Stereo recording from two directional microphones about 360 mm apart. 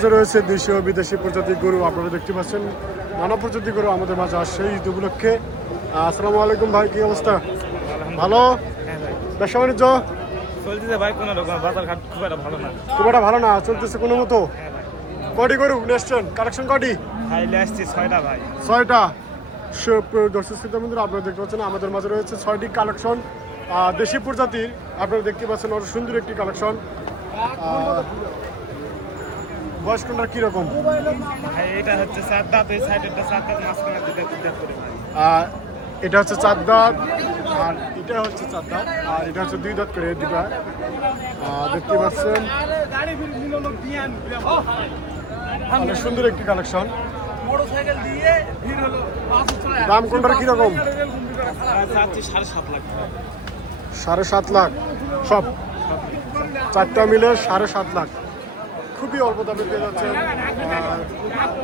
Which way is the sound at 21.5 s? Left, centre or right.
Centre.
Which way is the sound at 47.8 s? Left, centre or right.
Right.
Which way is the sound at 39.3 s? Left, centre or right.
Centre.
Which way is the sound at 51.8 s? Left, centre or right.
Left.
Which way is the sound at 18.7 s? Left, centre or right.
Centre.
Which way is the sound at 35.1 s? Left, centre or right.
Centre.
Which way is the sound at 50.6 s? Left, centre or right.
Right.